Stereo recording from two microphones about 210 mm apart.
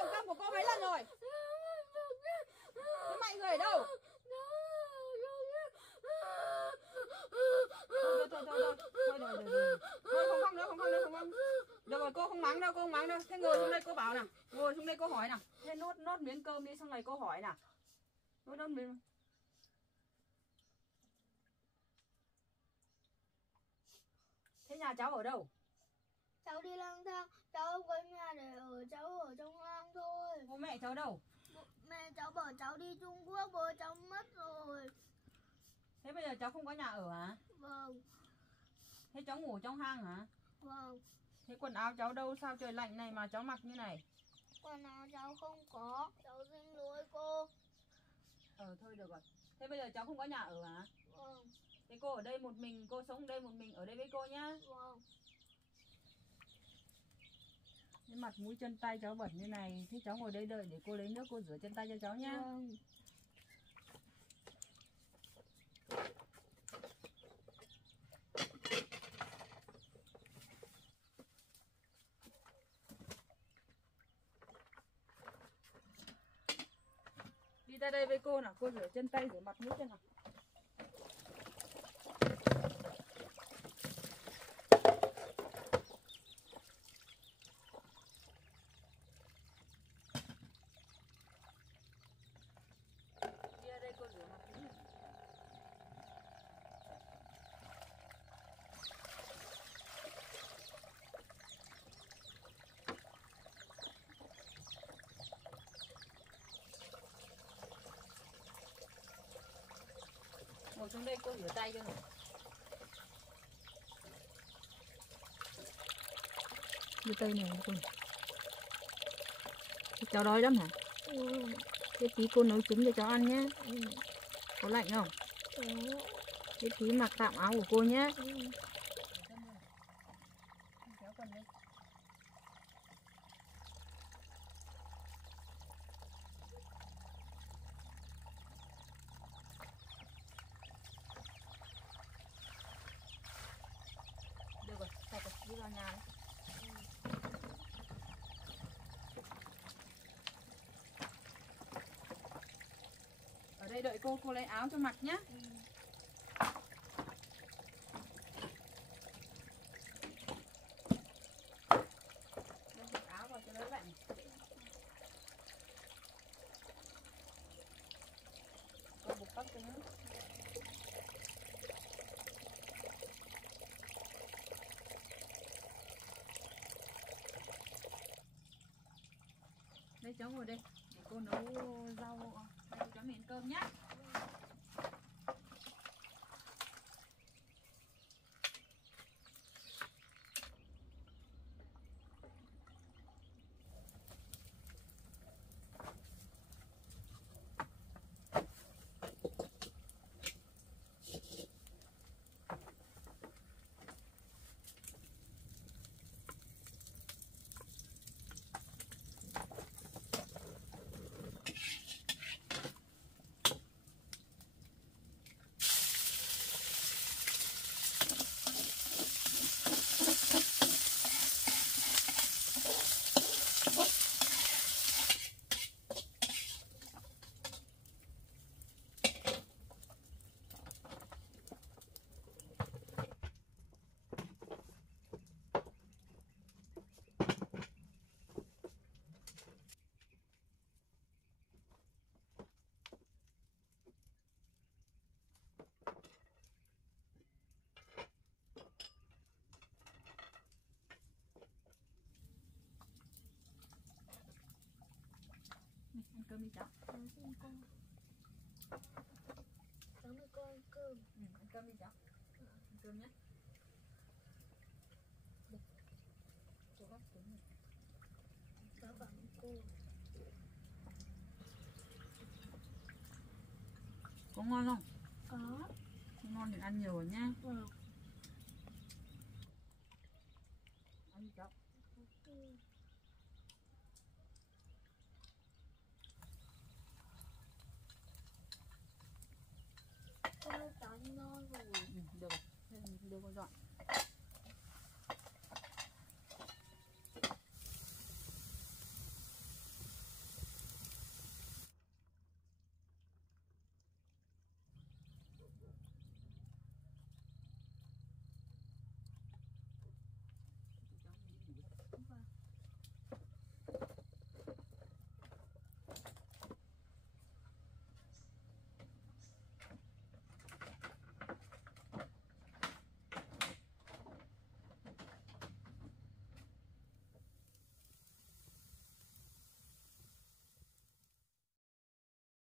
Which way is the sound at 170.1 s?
45° right (ahead or behind).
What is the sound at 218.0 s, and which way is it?
Stir, centre (ahead or behind).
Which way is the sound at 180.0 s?
Centre (ahead or behind).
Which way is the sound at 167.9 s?
50° left (ahead or behind).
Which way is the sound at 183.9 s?
5° right (ahead or behind).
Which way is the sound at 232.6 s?
15° left (ahead or behind).